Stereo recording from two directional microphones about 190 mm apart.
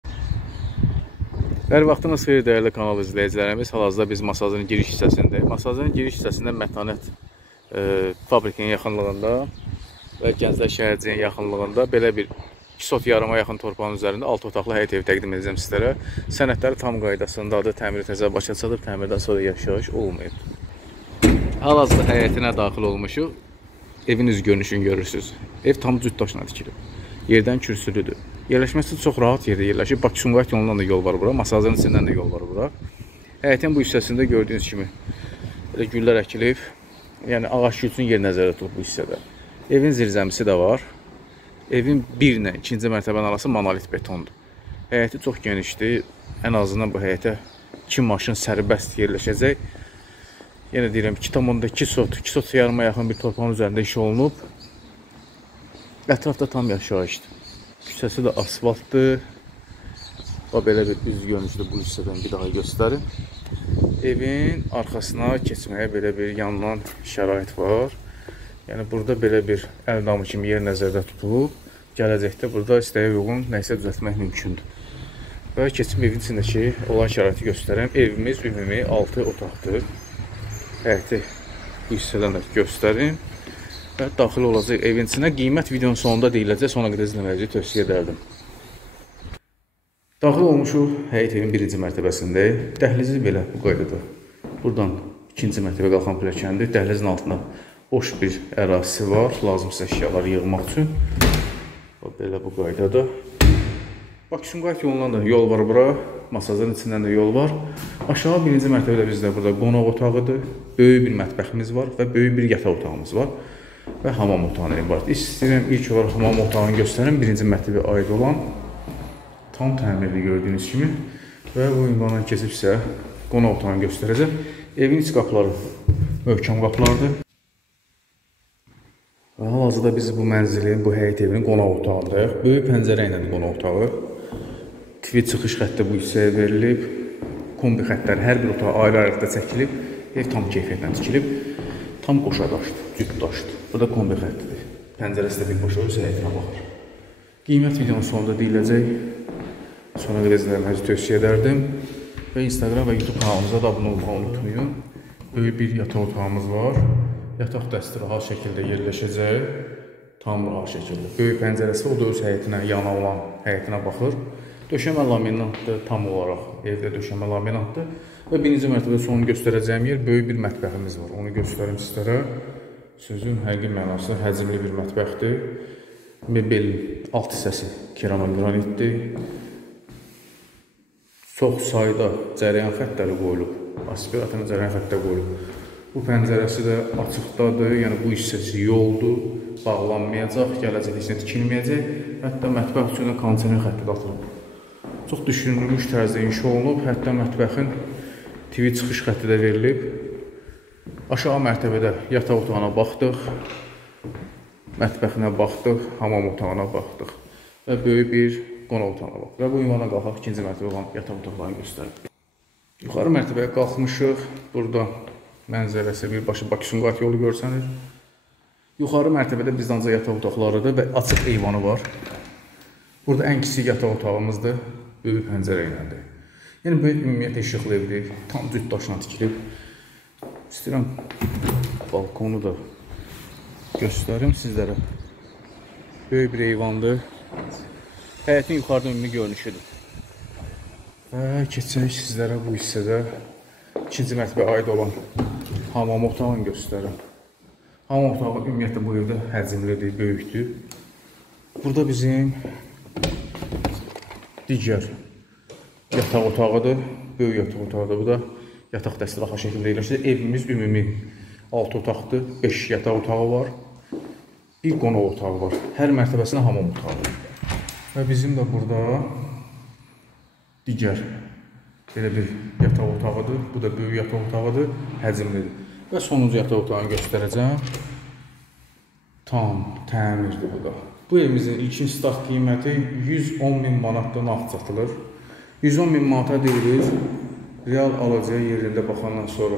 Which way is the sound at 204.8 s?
10° right (ahead or behind).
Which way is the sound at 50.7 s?
5° left (ahead or behind).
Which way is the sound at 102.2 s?
Centre (ahead or behind).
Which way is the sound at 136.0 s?
10° left (ahead or behind).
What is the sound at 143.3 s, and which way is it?
A man's voice, 5° right (ahead or behind).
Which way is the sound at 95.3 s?
5° right (ahead or behind).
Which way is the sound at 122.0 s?
10° left (ahead or behind).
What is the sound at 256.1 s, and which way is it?
Speech, 5° right (ahead or behind).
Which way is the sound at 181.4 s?
15° right (ahead or behind).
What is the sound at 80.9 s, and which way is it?
Speech, 10° left (ahead or behind).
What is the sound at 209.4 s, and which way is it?
Speech, 5° left (ahead or behind).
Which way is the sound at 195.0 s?
25° right (ahead or behind).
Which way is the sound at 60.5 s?
20° left (ahead or behind).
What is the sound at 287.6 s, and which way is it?
A man's voice, 15° right (ahead or behind).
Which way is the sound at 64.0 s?
5° left (ahead or behind).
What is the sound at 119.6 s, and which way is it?
Speech, 5° right (ahead or behind).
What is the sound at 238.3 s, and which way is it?
Speech, 5° right (ahead or behind).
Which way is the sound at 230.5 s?
10° right (ahead or behind).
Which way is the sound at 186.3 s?
10° right (ahead or behind).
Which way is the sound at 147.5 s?
25° right (ahead or behind).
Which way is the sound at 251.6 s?
Centre (ahead or behind).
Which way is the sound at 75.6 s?
Centre (ahead or behind).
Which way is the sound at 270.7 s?
20° right (ahead or behind).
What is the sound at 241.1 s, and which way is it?
Speech, 5° right (ahead or behind).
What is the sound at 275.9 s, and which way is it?
A man's voice, 30° right (ahead or behind).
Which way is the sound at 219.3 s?
10° right (ahead or behind).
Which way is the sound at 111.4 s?
Centre (ahead or behind).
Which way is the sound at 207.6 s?
25° right (ahead or behind).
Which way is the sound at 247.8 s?
Centre (ahead or behind).